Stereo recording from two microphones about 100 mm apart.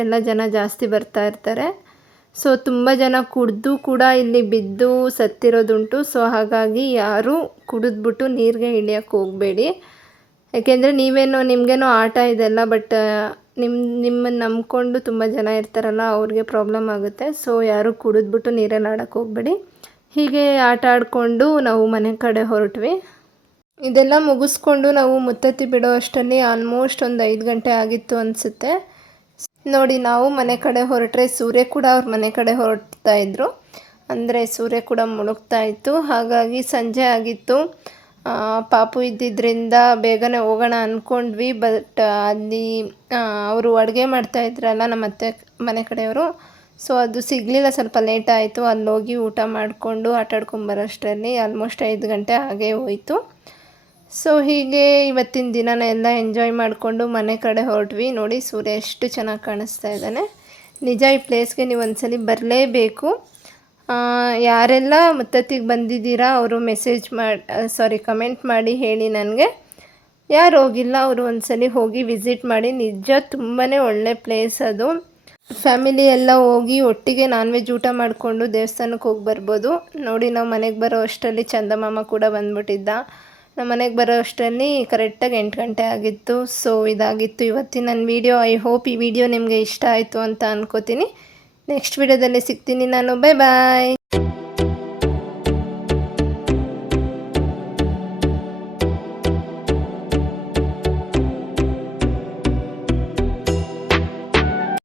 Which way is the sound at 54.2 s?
30° right (ahead or behind).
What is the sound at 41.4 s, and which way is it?
A woman's voice, 30° right (ahead or behind).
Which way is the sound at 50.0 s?
25° right (ahead or behind).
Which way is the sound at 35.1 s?
10° right (ahead or behind).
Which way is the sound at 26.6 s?
35° right (ahead or behind).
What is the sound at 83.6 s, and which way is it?
Speech, 15° right (ahead or behind).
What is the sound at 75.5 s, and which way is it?
A woman's voice, 40° right (ahead or behind).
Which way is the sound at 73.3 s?
5° left (ahead or behind).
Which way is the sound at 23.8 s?
50° right (ahead or behind).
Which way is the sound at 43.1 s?
30° right (ahead or behind).